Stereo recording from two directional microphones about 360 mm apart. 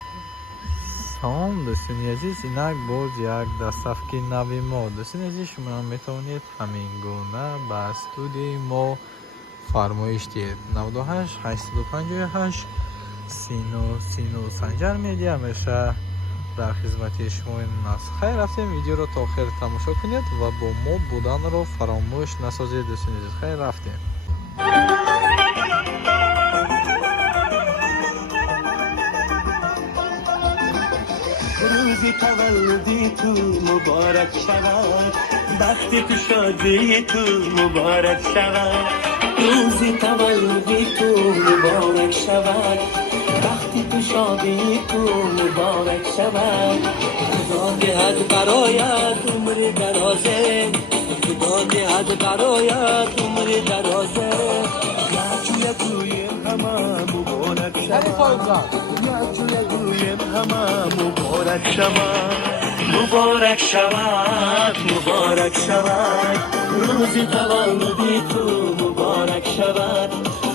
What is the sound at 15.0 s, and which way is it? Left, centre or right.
Speech, right.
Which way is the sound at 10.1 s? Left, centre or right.
Centre.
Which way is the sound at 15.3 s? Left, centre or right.
Centre.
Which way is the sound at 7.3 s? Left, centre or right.
Centre.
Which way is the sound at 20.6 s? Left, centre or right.
Right.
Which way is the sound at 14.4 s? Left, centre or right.
Centre.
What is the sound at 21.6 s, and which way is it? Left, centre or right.
Speech, centre.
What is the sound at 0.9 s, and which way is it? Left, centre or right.
Speech, centre.